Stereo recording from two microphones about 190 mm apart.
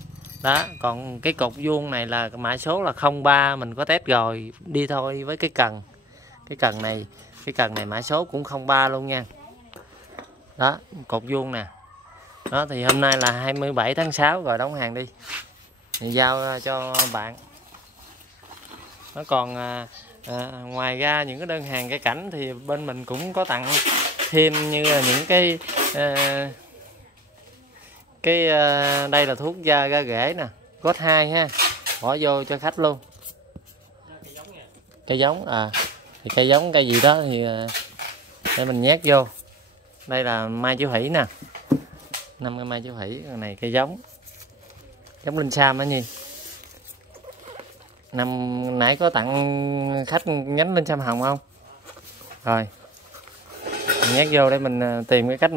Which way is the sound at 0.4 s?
10° right (ahead or behind).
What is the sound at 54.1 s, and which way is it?
Speech, 15° right (ahead or behind).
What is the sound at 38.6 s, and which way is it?
Speech, 20° right (ahead or behind).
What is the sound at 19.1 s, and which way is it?
Speech, 10° right (ahead or behind).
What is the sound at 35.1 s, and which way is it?
Speech, 25° right (ahead or behind).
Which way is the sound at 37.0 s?
25° right (ahead or behind).